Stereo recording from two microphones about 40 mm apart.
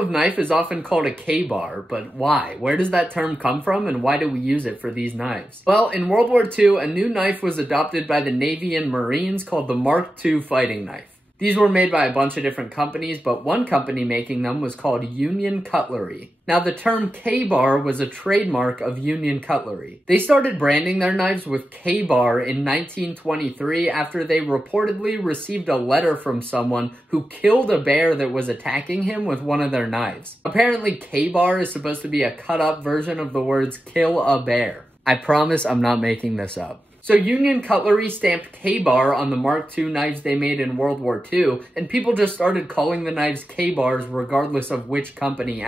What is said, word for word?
knife is often called a K-bar, but why? Where does that term come from, and why do we use it for these knives? Well, in World War Two, a new knife was adopted by the Navy and Marines called the Mark two fighting knife. These were made by a bunch of different companies, but one company making them was called Union Cutlery. Now, the term K-bar was a trademark of Union Cutlery. They started branding their knives with K-bar in nineteen twenty-three after they reportedly received a letter from someone who killed a bear that was attacking him with one of their knives. Apparently, K-bar is supposed to be a cut-up version of the words kill a bear. I promise I'm not making this up. So Union Cutlery stamped K-bar on the Mark two knives they made in World War Two, and people just started calling the knives K-bars regardless of which company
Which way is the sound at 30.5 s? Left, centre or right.
Right.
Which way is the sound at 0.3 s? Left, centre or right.
Right.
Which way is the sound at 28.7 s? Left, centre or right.
Right.